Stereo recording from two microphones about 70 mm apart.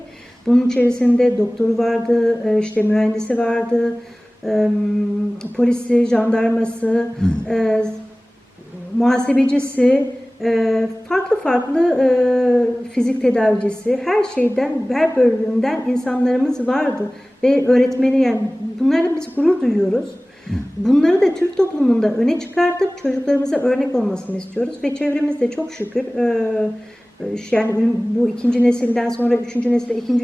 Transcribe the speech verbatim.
Bunun içerisinde doktoru vardı, işte mühendisi vardı, polisi, jandarması, hmm. muhasebecisi, farklı farklı fizik tedavicisi, her şeyden, her bölümden insanlarımız vardı ve öğretmeni, yani bunlarla biz gurur duyuyoruz. Bunları da Türk toplumunda öne çıkartıp çocuklarımıza örnek olmasını istiyoruz ve çevremizde çok şükür yani bu ikinci nesilden sonra üçüncü nesilde ikinci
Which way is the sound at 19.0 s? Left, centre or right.
Centre.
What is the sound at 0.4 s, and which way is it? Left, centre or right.
A woman's voice, centre.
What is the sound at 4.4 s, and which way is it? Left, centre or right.
A woman's voice, centre.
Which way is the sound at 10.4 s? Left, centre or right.
Centre.